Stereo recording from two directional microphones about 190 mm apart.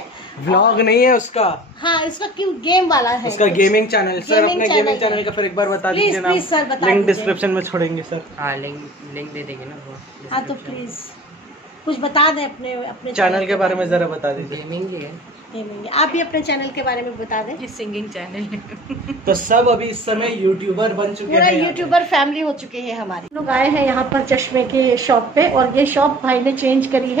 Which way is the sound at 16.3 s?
60° left (ahead or behind).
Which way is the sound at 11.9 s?
30° left (ahead or behind).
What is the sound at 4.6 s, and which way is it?
A woman's voice, 20° left (ahead or behind).